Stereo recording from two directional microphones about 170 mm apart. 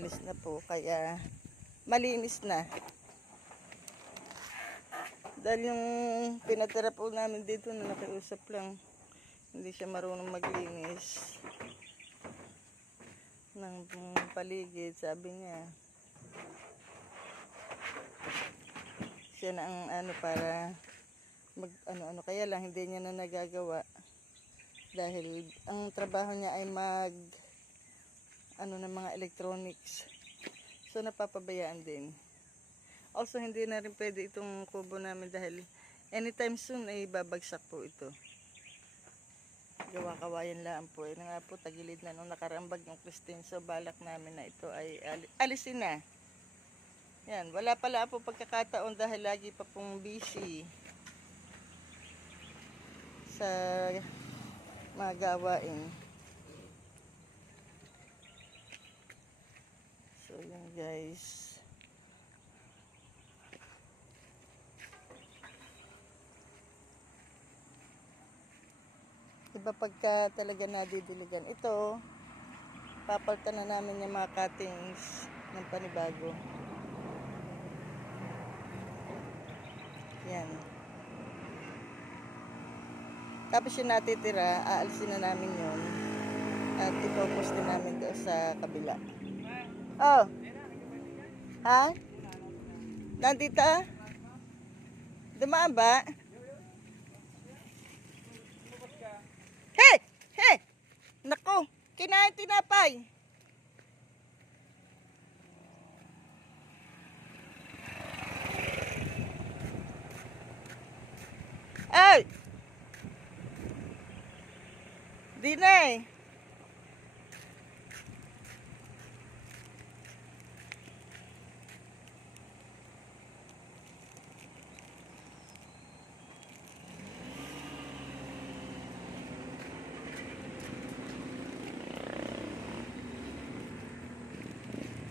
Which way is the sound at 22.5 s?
15° left (ahead or behind).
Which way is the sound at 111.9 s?
Centre (ahead or behind).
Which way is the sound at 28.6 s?
20° left (ahead or behind).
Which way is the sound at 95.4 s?
20° left (ahead or behind).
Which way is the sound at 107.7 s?
Centre (ahead or behind).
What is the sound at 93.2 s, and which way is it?
Speech, 20° left (ahead or behind).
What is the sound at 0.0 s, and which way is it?
Speech, 15° left (ahead or behind).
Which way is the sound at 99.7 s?
5° right (ahead or behind).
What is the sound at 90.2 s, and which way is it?
Vehicle, 5° right (ahead or behind).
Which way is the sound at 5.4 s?
15° left (ahead or behind).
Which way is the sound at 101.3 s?
25° left (ahead or behind).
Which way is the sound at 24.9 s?
25° left (ahead or behind).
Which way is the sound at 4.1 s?
20° right (ahead or behind).